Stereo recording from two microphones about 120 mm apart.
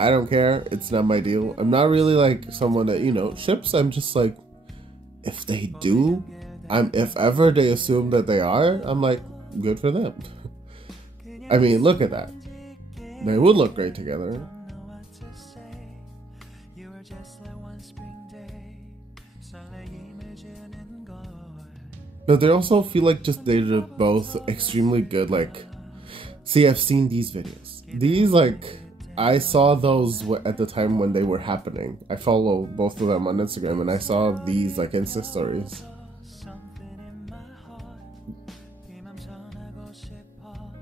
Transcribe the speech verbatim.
I don't care. It's not my deal. I'm not really like someone that, you know, ships. I'm just like, if they do, I'm if ever they assume that they are, I'm like, good for them. I mean, look at that. They would look great together. But they also feel like just they're both extremely good. Like, see, I've seen these videos. These, like, I saw those at the time when they were happening. I follow both of them on Instagram, and I saw these, like, Insta stories.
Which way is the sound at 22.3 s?
50° right (ahead or behind).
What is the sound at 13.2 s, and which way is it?
Speech, 50° right (ahead or behind).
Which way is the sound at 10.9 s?
Centre (ahead or behind).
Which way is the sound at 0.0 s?
45° right (ahead or behind).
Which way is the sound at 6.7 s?
45° right (ahead or behind).